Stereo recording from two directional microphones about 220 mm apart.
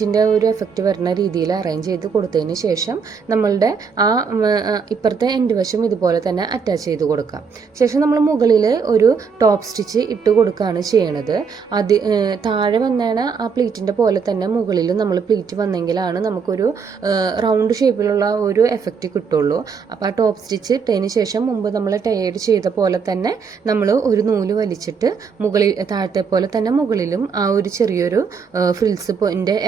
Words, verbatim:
ഇതിൻ്റെ ഒരു എഫക്റ്റ് വരുന്ന രീതിയിൽ അറേഞ്ച് ചെയ്ത് കൊടുത്തതിന് ശേഷം നമ്മളുടെ ആ ഇപ്പുറത്തെ എൻഡ് വശം ഇതുപോലെ തന്നെ അറ്റാച്ച് ചെയ്ത് കൊടുക്കാം. ശേഷം നമ്മൾ മുകളിൽ ഒരു ടോപ്പ് സ്റ്റിച്ച് ഇട്ട് കൊടുക്കുകയാണ് ചെയ്യണത്. അത് താഴെ വന്നേണ ആ പ്ലീറ്റിൻ്റെ പോലെ തന്നെ മുകളിൽ നമ്മൾ പ്ലീറ്റ് വന്നെങ്കിലാണ് നമുക്കൊരു റൗണ്ട് ഷേപ്പിലുള്ള ഒരു എഫക്റ്റ് കിട്ടുള്ളൂ. അപ്പോൾ ആ ടോപ്പ് സ്റ്റിച്ച് ഇട്ടതിന് ശേഷം മുമ്പ് നമ്മൾ ടയേർഡ് ചെയ്ത പോലെ തന്നെ നമ്മൾ ഒരു നൂല് വലിച്ചിട്ട് മുകളിൽ താഴത്തെ പോലെ തന്നെ മുകളിലും ആ ഒരു ചെറിയൊരു ഫ്രിൽസ് പോയിൻ്റെ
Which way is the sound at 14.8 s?
20° right (ahead or behind).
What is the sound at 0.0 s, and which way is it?
A woman's voice, 15° right (ahead or behind).